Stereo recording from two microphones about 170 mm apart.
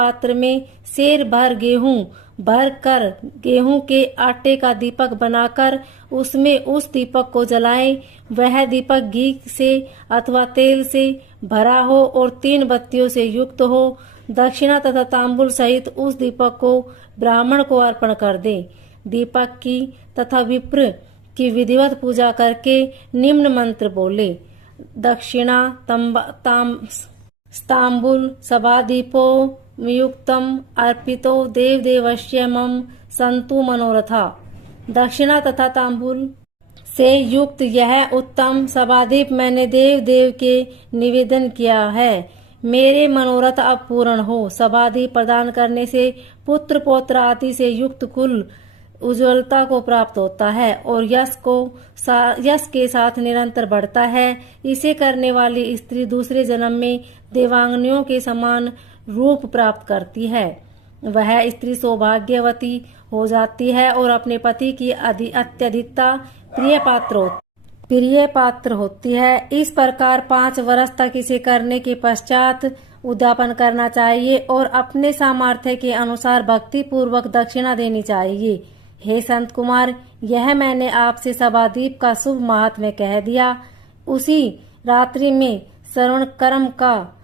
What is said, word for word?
पात्र में सेर भर गेहूं भर कर गेहूं के आटे का दीपक बनाकर उसमें उस दीपक को जलाएं। वह दीपक घी से अथवा तेल से भरा हो और तीन बत्तियों से युक्त हो। दक्षिणा तथा तांबूल सहित उस दीपक को ब्राह्मण को अर्पण कर दें। दीपक की तथा विप्र की विधिवत पूजा करके निम्न मंत्र बोले। दक्षिणा तांबूल सभादीपो युक्तम अर्पितो देव देवस्य मम संतु मनोरथा। दक्षिणा तथा तांबूल से युक्त यह उत्तम सभादीप मैंने देव देव के निवेदन किया है। मेरे मनोरथ अब पूर्ण हो। सभादीप प्रदान करने से पुत्र पौत्र आदि से युक्त कुल उज्ज्वलता को प्राप्त होता है और यश को यश के साथ निरंतर बढ़ता है। इसे करने वाली स्त्री दूसरे जन्म में देवांगनियों के समान रूप प्राप्त करती है। वह स्त्री सौभाग्यवती हो जाती है और अपने पति की अत्यधिकता प्रिय पात्र प्रिय पात्र होती है। इस प्रकार पाँच वर्ष तक इसे करने के पश्चात उद्यापन करना चाहिए और अपने सामर्थ्य के अनुसार भक्ति पूर्वक दक्षिणा देनी चाहिए। हे संत कुमार, यह मैंने आपसे सभादीप का शुभ महात्म्य कह दिया। उसी रात्रि में श्रवण कर्म का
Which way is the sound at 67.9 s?
30° right (ahead or behind).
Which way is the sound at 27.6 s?
35° right (ahead or behind).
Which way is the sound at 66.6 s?
40° right (ahead or behind).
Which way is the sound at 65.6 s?
45° right (ahead or behind).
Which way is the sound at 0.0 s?
45° right (ahead or behind).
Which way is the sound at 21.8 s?
45° right (ahead or behind).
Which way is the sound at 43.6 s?
40° right (ahead or behind).